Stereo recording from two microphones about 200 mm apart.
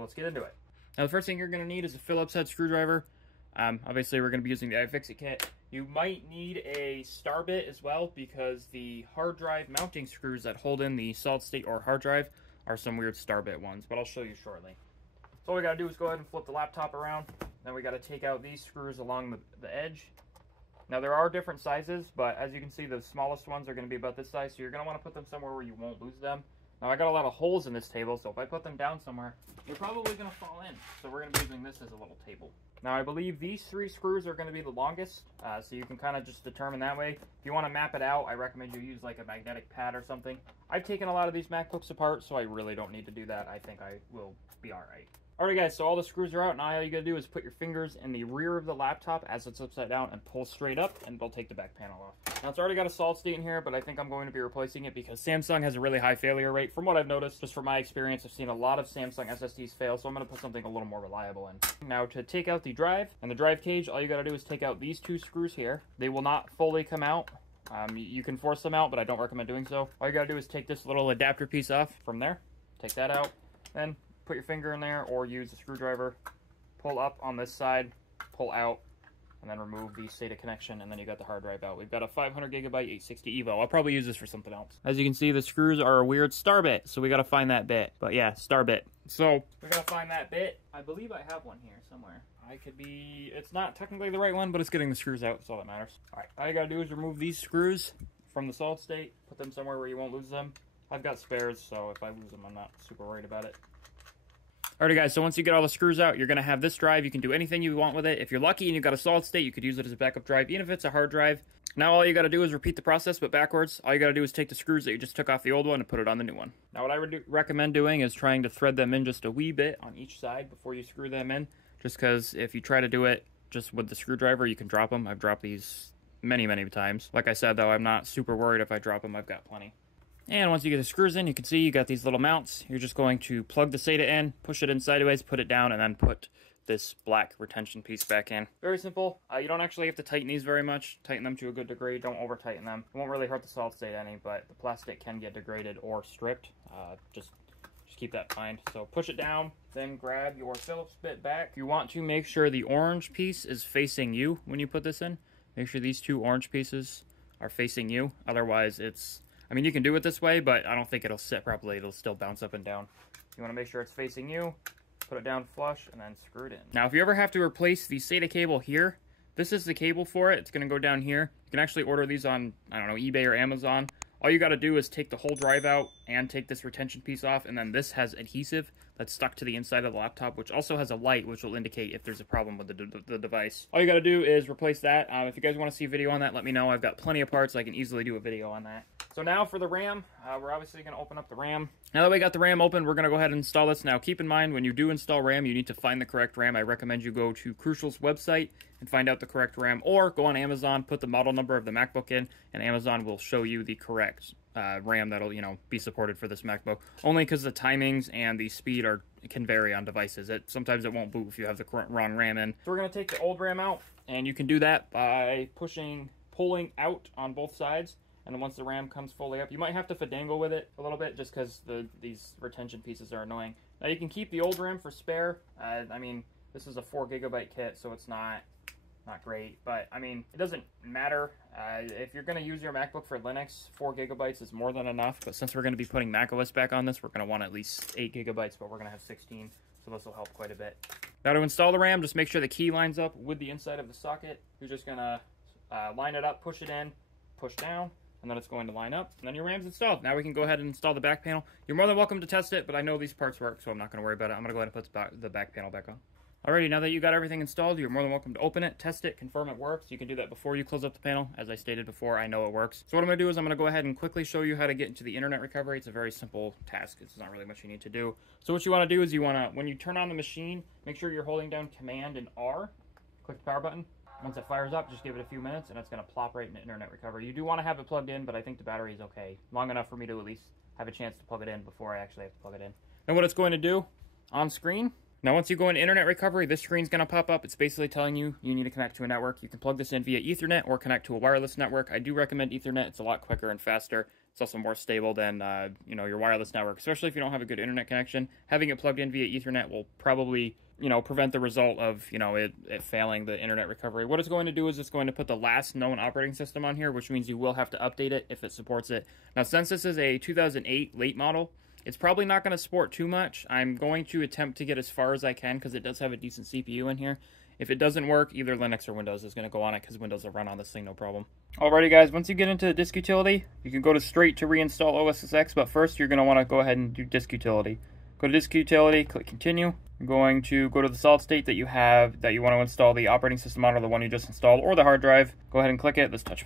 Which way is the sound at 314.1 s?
45° left (ahead or behind).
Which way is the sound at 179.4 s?
50° left (ahead or behind).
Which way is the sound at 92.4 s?
40° left (ahead or behind).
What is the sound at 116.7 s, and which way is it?
Speech, 30° left (ahead or behind).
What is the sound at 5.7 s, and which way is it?
Speech, 40° left (ahead or behind).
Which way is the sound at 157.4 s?
50° left (ahead or behind).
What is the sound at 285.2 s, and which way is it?
Speech, 45° left (ahead or behind).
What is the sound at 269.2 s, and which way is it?
Speech, 50° left (ahead or behind).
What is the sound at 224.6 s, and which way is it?
Speech, 25° left (ahead or behind).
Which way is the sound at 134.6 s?
40° left (ahead or behind).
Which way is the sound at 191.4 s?
45° left (ahead or behind).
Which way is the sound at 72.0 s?
30° left (ahead or behind).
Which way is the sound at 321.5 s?
Centre (ahead or behind).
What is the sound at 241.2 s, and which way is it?
Speech, 50° left (ahead or behind).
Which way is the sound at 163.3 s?
15° left (ahead or behind).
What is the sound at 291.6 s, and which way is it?
Speech, 50° left (ahead or behind).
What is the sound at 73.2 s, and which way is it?
Speech, 15° left (ahead or behind).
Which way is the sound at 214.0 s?
35° left (ahead or behind).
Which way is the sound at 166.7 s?
50° left (ahead or behind).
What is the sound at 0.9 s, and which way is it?
Speech, 50° left (ahead or behind).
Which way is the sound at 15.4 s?
5° left (ahead or behind).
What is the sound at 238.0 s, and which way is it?
Speech, 40° left (ahead or behind).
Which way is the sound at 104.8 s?
45° left (ahead or behind).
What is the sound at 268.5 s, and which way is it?
Speech, 30° left (ahead or behind).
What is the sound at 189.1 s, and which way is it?
Speech, 25° left (ahead or behind).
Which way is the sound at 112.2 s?
45° left (ahead or behind).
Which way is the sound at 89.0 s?
55° left (ahead or behind).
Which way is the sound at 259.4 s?
30° left (ahead or behind).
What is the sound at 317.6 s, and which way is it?
Speech, 45° left (ahead or behind).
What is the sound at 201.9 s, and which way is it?
Speech, 50° left (ahead or behind).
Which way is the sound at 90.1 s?
30° left (ahead or behind).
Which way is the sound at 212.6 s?
15° left (ahead or behind).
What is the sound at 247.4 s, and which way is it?
Speech, 25° left (ahead or behind).